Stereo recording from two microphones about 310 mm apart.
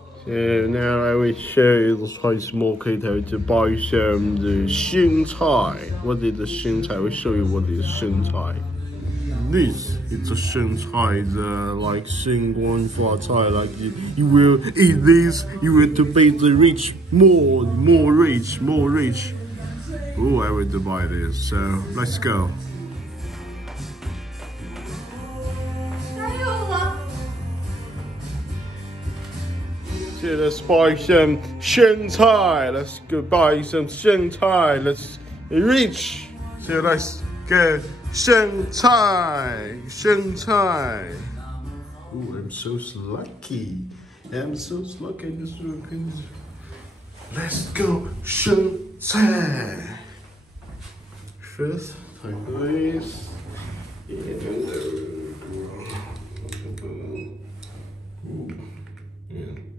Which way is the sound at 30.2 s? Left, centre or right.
Centre.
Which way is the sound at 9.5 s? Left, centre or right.
Centre.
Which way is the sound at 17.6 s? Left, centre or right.
Centre.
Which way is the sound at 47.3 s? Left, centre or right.
Centre.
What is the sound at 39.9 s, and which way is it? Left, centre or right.
A man's voice, centre.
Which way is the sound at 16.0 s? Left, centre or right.
Right.